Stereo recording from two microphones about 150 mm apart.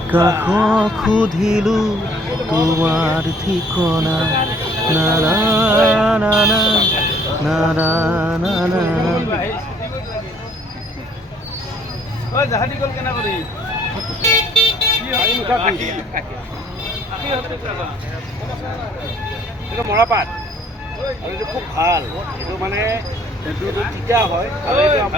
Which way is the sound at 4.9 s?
15° right (ahead or behind).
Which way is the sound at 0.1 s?
20° right (ahead or behind).